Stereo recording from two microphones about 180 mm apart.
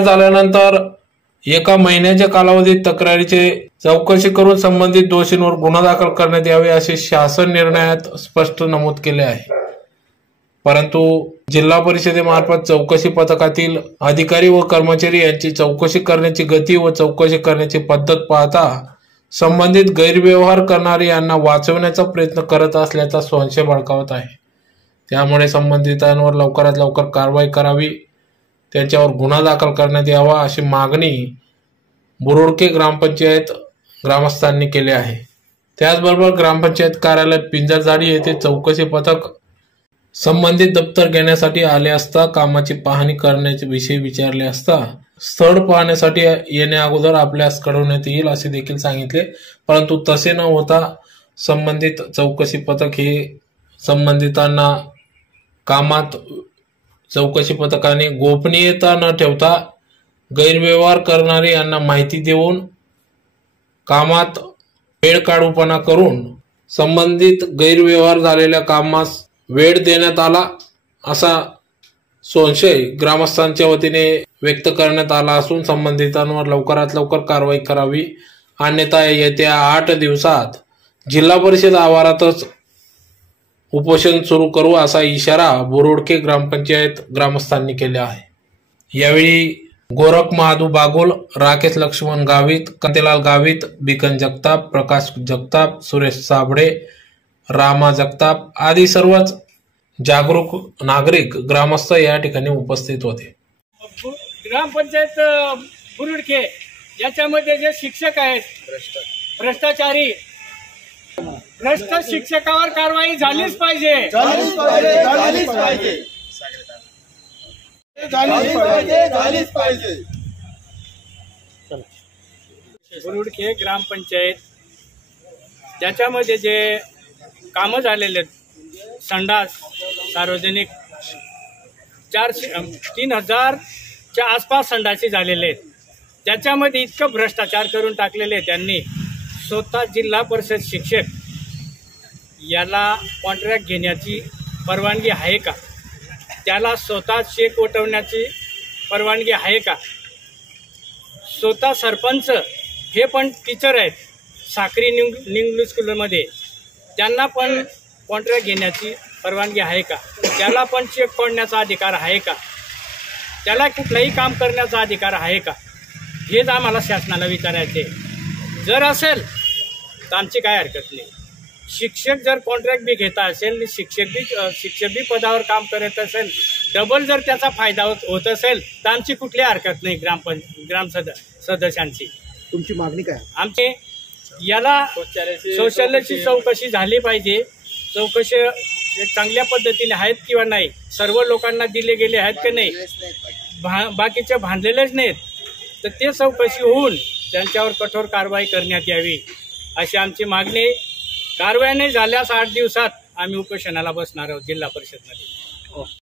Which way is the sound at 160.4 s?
Centre (ahead or behind).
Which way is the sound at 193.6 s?
5° right (ahead or behind).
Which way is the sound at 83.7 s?
Centre (ahead or behind).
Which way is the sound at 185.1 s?
30° right (ahead or behind).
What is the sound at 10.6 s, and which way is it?
Speech, centre (ahead or behind).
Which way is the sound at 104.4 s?
5° right (ahead or behind).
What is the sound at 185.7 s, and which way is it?
Speech, 5° right (ahead or behind).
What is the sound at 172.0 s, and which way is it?
Speech, 5° right (ahead or behind).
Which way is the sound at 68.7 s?
10° right (ahead or behind).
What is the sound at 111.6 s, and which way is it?
Speech, 5° right (ahead or behind).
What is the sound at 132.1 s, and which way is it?
A man's voice, centre (ahead or behind).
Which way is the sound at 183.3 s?
5° right (ahead or behind).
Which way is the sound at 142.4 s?
Centre (ahead or behind).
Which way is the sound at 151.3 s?
Centre (ahead or behind).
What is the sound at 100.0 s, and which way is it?
Speech, centre (ahead or behind).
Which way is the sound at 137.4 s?
5° right (ahead or behind).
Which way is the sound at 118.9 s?
15° right (ahead or behind).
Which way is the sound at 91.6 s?
Centre (ahead or behind).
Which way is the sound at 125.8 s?
5° right (ahead or behind).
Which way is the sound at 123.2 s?
10° right (ahead or behind).